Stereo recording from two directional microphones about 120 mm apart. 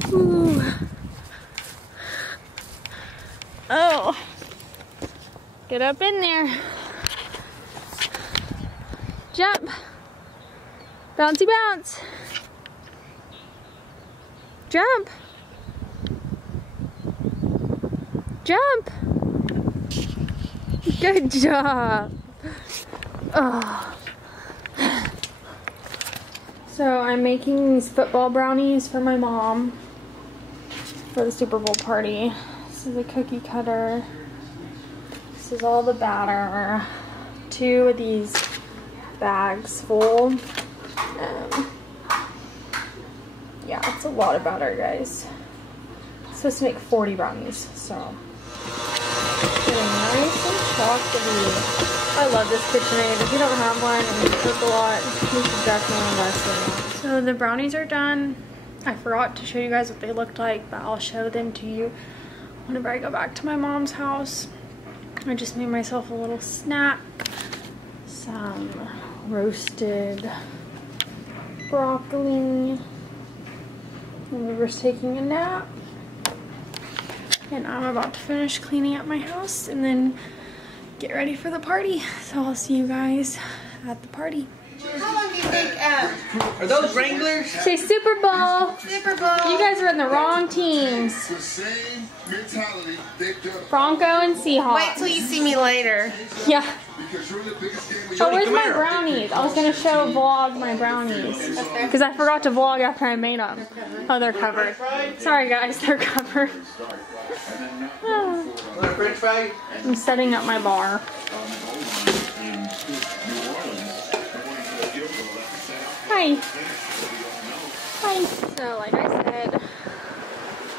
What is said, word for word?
Ooh. Oh, get up in there. Jump. Bouncy bounce. Jump. Jump. Good job. Oh. So I'm making these football brownies for my mom for the Super Bowl party. This is a cookie cutter. This is all the batter. Two of these bags full. Um, yeah, it's a lot of batter, guys. It's supposed to make forty brownies, so getting nice and chocolatey. I love this KitchenAid. If you don't have one and you cook a lot, you should definitely invest in it. So the brownies are done. I forgot to show you guys what they looked like, but I'll show them to you whenever I go back to my mom's house. I just made myself a little snack. Some roasted broccoli. River's taking a nap. And I'm about to finish cleaning up my house and then get ready for the party. So I'll see you guys at the party. How long do you think? Uh, are those Wranglers? Say Super Bowl. Super Bowl. You guys are in the wrong teams. Bronco and Seahawks. Wait till you see me later. Yeah. Oh, where's my brownies? I was gonna show vlog my brownies because I forgot to vlog after I made them. Oh, they're covered. Sorry guys, they're covered. I'm setting up my bar. Hi. Hi. So, like I said,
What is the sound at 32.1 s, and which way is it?
A woman's voice, centre (ahead or behind).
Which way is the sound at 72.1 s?
30° left (ahead or behind).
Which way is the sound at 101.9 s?
20° left (ahead or behind).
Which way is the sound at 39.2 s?
10° left (ahead or behind).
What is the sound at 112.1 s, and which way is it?
Music, 5° left (ahead or behind).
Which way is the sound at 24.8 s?
35° right (ahead or behind).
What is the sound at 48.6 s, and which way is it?
Speech, centre (ahead or behind).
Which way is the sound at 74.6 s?
25° left (ahead or behind).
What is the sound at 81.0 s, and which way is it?
A woman's voice, centre (ahead or behind).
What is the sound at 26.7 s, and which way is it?
A woman's voice, 15° left (ahead or behind).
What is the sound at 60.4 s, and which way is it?
Speech, centre (ahead or behind).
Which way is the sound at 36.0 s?
20° left (ahead or behind).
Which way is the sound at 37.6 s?
30° left (ahead or behind).